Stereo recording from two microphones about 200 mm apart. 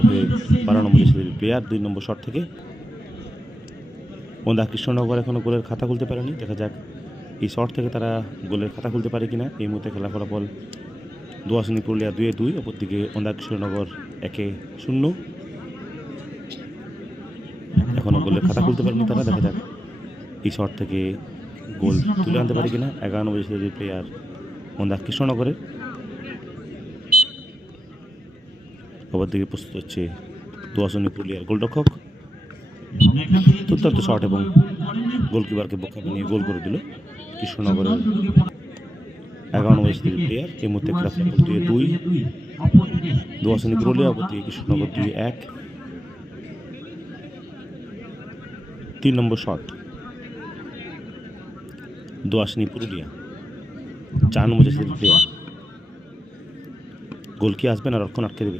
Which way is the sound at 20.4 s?
Centre (ahead or behind).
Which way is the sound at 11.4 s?
Centre (ahead or behind).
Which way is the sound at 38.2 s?
20° left (ahead or behind).